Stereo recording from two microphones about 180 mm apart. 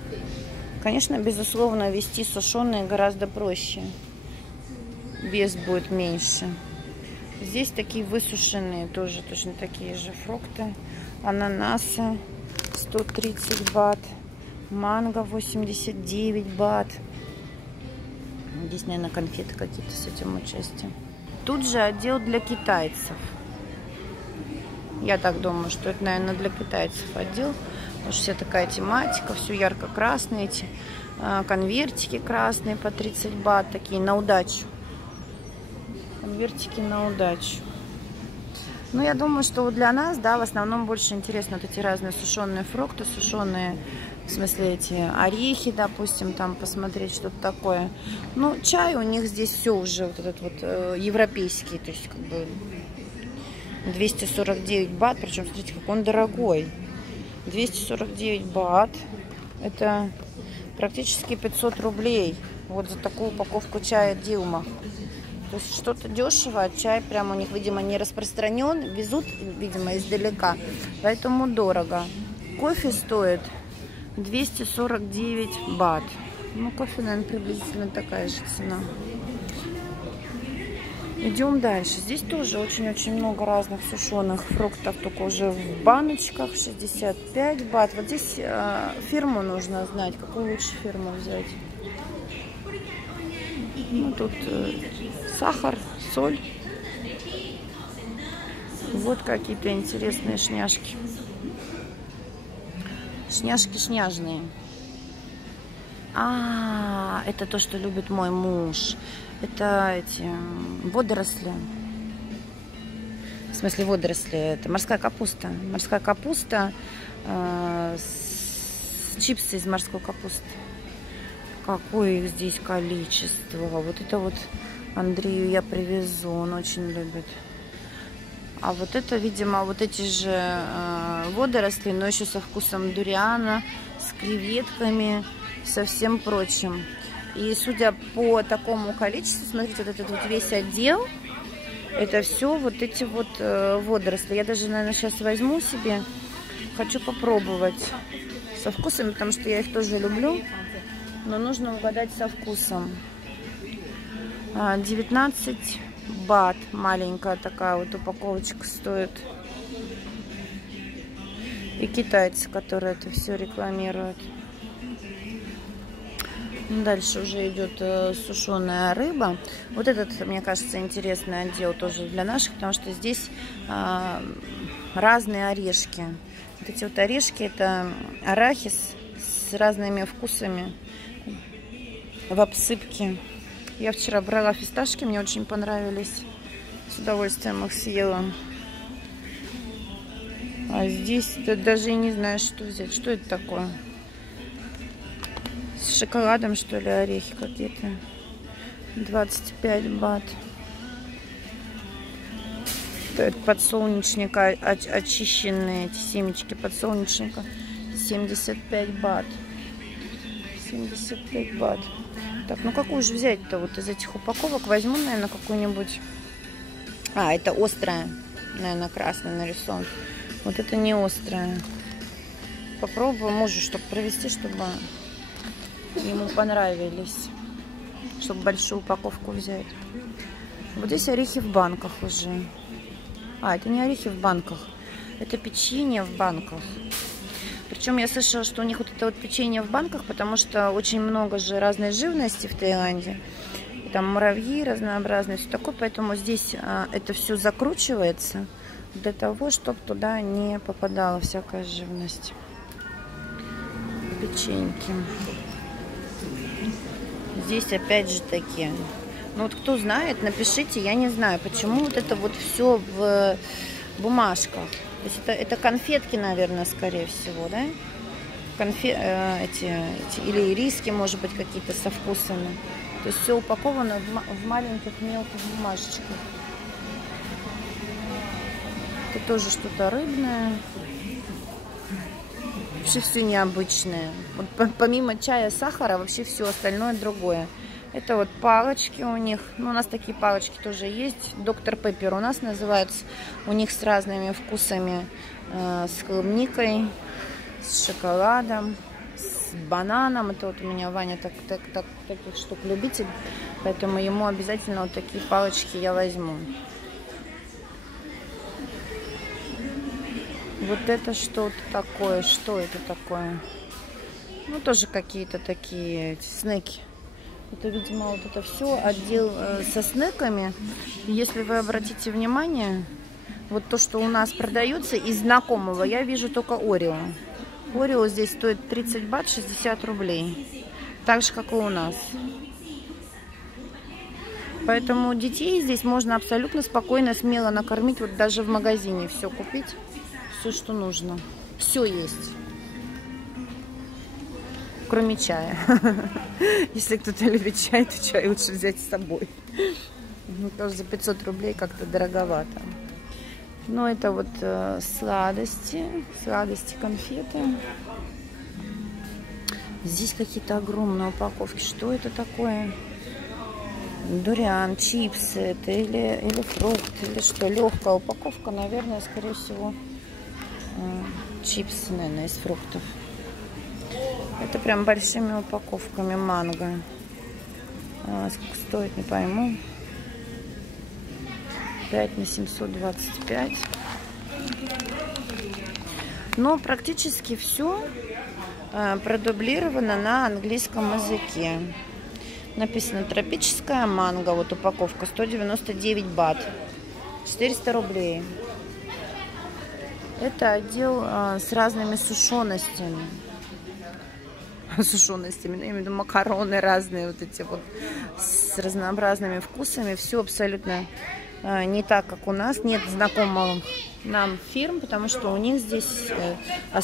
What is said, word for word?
Конечно, безусловно, вести сушеные гораздо проще. Вес будет меньше. Здесь такие высушенные, тоже точно такие же фрукты. Ананасы сто тридцать бат. Манго восемьдесят девять бат. Здесь, наверное, конфеты какие-то с этим участием. Тут же отдел для китайцев. Я так думаю, что это, наверное, для китайцев отдел. Потому что вся такая тематика, все ярко-красные, эти а, конвертики красные по тридцать бат, такие на удачу. Конвертики на удачу. Ну, я думаю, что вот для нас, да, в основном больше интересны вот эти разные сушеные фрукты, сушеные, в смысле, эти орехи, допустим, там посмотреть что-то такое. Ну, чай у них здесь все уже вот этот вот э, европейский, то есть как бы двести сорок девять бат, причем, смотрите, как он дорогой. двести сорок девять бат, это практически пятьсот рублей вот за такую упаковку чая Дилма. То есть что-то дешево, а чай прям у них, видимо, не распространен, везут, видимо, издалека, поэтому дорого. Кофе стоит двести сорок девять бат. Ну, кофе, наверное, приблизительно такая же цена. Идем дальше. Здесь тоже очень-очень много разных сушеных фруктов, только уже в баночках. шестьдесят пять бат. Вот здесь э, фирму нужно знать. Какую лучше фирму взять? Ну, тут э, сахар, соль. Вот какие-то интересные шняшки. Шняшки шняжные. А, это то, что любит мой муж. Это эти водоросли. В смысле водоросли. Это морская капуста. Морская капуста э, с чипсы из морской капусты. Какое их здесь количество. Вот это вот Андрею я привезу. Он очень любит. А вот это, видимо, вот эти же э, водоросли, но еще со вкусом дуриана, с креветками, со всем прочим. И судя по такому количеству, смотрите, вот этот вот весь отдел, это все вот эти вот э, водоросли. Я даже, наверное, сейчас возьму себе, хочу попробовать со вкусом, потому что я их тоже люблю, но нужно угадать со вкусом. девятнадцать бат, маленькая такая вот упаковочка стоит. И китайцы, которые это все рекламируют. Дальше уже идет э, сушеная рыба. Вот этот, мне кажется, интересный отдел тоже для наших, потому что здесь э, разные орешки. Вот эти вот орешки, это арахис с разными вкусами в обсыпке. Я вчера брала фисташки, мне очень понравились. С удовольствием их съела. А здесь ты даже и не знаешь, что взять. Что это такое? С шоколадом, что ли, орехи какие-то. двадцать пять бат. Это подсолнечника, очищенные эти семечки подсолнечника. семьдесят пять бат. семьдесят пять бат. Так, ну какую же взять-то вот из этих упаковок? Возьму, наверное, какую-нибудь А, это острая. Наверное, красный нарисован. Вот это не острая. Попробую мужу, чтобы провести, чтобы ему понравились. Чтобы большую упаковку взять. Вот здесь орехи в банках уже. А, это не орехи в банках. Это печенье в банках. Причем я слышала, что у них вот это вот печенье в банках, потому что очень много же разной живности в Таиланде. И там муравьи разнообразные, все такое. Поэтому здесь а, это все закручивается для того, чтобы туда не попадала всякая живность. Печеньки. Здесь опять же таки. Ну вот кто знает, напишите, я не знаю, почему вот это вот все в бумажках. То есть это, это конфетки, наверное, скорее всего, да? Конфе, э, эти, эти, или ириски, может быть, какие-то со вкусами. То есть все упаковано в, в маленьких мелких бумажечках. Это тоже что-то рыбное. Вообще все необычное. Вот помимо чая, сахара, вообще все остальное другое. Это вот палочки у них. Ну, у нас такие палочки тоже есть. Доктор Пеппер у нас называется. У них с разными вкусами. Э, с клубникой, с шоколадом, с бананом. Это вот у меня Ваня так, так, так, таких штук любитель. Поэтому ему обязательно вот такие палочки я возьму. Вот это что-то такое. Что это такое? Ну, тоже какие-то такие снеки. Это, видимо, вот это все отдел э, со снеками. Если вы обратите внимание, вот то, что у нас продается из знакомого, я вижу только Орео. Орео здесь стоит тридцать бат, шестьдесят рублей. Так же, как и у нас. Поэтому детей здесь можно абсолютно спокойно, смело накормить. Вот даже в магазине все купить. Все, что нужно. Все есть. Кроме чая. Если кто-то любит чай, то чай лучше взять с собой. Ну, тоже за пятьсот рублей как-то дороговато. Но это вот э, сладости. Сладости, конфеты. Здесь какие-то огромные упаковки. Что это такое? Дуриан, чипсы это или, или фрукт, или что? Легкая упаковка, наверное, скорее всего, э, чипсы, наверное, из фруктов. Это прям большими упаковками манго. А, сколько стоит, не пойму. пять на семьсот двадцать пять. Но практически все а, продублировано на английском языке. Написано тропическая манго. Вот упаковка сто девяносто девять бат. четыреста рублей. Это отдел а, с разными сушеностями. Сушеностями, я имею в виду макароны разные, вот эти вот с разнообразными вкусами. Все абсолютно э, не так, как у нас. Нет знакомых нам фирм, потому что у них здесь э,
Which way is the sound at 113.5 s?
5° left (ahead or behind).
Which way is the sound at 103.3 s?
15° left (ahead or behind).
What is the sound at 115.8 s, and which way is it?
Speech, 5° left (ahead or behind).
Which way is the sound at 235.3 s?
10° left (ahead or behind).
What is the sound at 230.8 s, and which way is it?
Speech, 20° left (ahead or behind).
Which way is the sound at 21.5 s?
10° left (ahead or behind).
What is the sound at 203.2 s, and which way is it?
Speech, 10° left (ahead or behind).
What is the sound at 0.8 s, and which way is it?
A woman's voice, 15° left (ahead or behind).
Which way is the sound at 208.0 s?
20° left (ahead or behind).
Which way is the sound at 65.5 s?
10° left (ahead or behind).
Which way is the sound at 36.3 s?
35° left (ahead or behind).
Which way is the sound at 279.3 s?
20° left (ahead or behind).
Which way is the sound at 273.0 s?
25° left (ahead or behind).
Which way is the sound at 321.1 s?
5° left (ahead or behind).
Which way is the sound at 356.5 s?
45° left (ahead or behind).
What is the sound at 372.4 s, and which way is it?
Speech, 30° left (ahead or behind).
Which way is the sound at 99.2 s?
10° left (ahead or behind).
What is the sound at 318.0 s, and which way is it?
Speech, 40° left (ahead or behind).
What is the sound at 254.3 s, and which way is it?
A woman's voice, 15° left (ahead or behind).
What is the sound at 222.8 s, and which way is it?
Speech, 5° left (ahead or behind).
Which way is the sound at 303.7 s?
10° left (ahead or behind).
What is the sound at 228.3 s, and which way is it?
Speech, 20° left (ahead or behind).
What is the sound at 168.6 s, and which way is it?
A woman's voice, 20° left (ahead or behind).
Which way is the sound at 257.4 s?
5° left (ahead or behind).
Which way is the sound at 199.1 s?
15° left (ahead or behind).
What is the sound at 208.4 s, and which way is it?
Speech, 25° left (ahead or behind).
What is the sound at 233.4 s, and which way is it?
Speech, 20° left (ahead or behind).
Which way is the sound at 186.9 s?
10° left (ahead or behind).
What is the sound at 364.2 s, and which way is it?
A woman's voice, 10° left (ahead or behind).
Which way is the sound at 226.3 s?
25° left (ahead or behind).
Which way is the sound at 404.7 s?
15° left (ahead or behind).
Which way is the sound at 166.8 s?
15° left (ahead or behind).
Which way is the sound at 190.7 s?
5° left (ahead or behind).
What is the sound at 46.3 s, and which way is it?
A woman's voice, 20° left (ahead or behind).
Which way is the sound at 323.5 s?
20° left (ahead or behind).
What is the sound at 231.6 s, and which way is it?
Speech, 15° left (ahead or behind).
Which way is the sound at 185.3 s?
Centre (ahead or behind).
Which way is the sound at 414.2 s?
35° left (ahead or behind).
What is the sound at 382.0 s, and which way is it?
A woman's voice, 15° left (ahead or behind).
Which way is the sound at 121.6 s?
5° left (ahead or behind).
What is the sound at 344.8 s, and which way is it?
Speech, 10° left (ahead or behind).